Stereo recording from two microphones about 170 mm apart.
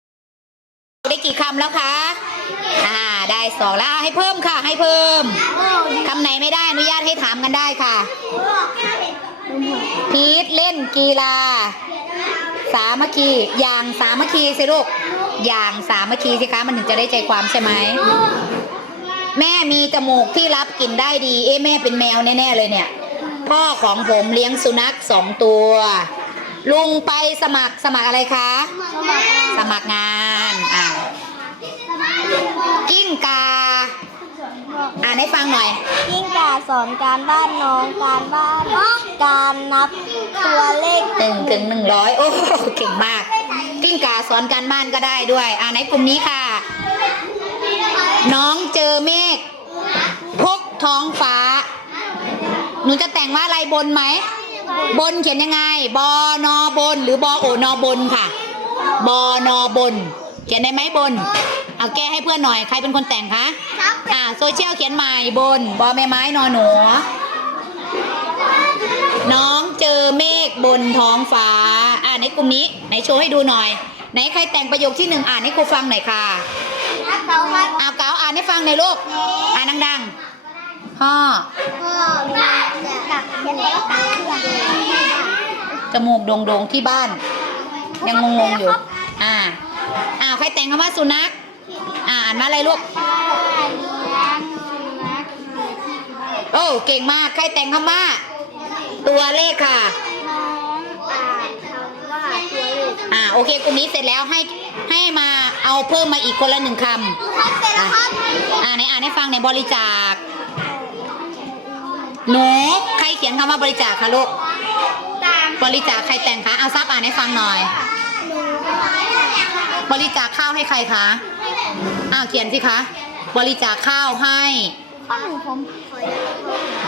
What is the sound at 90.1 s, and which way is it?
A woman's voice, 30° right (ahead or behind).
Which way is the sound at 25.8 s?
20° right (ahead or behind).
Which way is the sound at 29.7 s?
10° right (ahead or behind).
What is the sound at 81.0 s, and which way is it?
A woman's voice, 25° right (ahead or behind).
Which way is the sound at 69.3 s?
35° right (ahead or behind).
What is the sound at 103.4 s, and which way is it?
A woman's voice, 30° right (ahead or behind).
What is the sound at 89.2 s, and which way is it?
Duck, 25° right (ahead or behind).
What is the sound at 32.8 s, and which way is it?
A child's voice, 15° right (ahead or behind).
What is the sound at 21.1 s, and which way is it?
A woman's voice, 15° right (ahead or behind).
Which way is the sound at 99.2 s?
35° right (ahead or behind).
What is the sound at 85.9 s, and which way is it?
A woman's voice, 30° right (ahead or behind).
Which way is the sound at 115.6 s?
30° right (ahead or behind).